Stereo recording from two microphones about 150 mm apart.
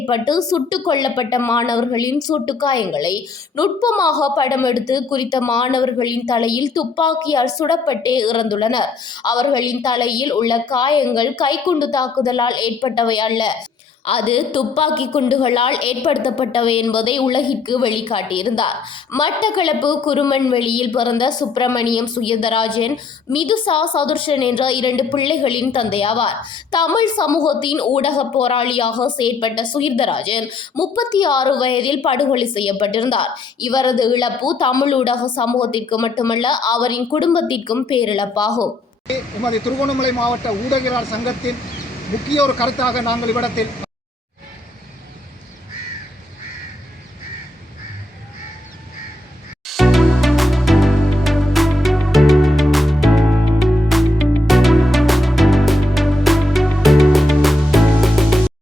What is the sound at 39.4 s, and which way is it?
Speech, 35° left (ahead or behind).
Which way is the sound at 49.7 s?
Centre (ahead or behind).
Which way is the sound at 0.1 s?
30° left (ahead or behind).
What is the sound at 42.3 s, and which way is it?
Speech, 35° left (ahead or behind).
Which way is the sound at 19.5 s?
30° left (ahead or behind).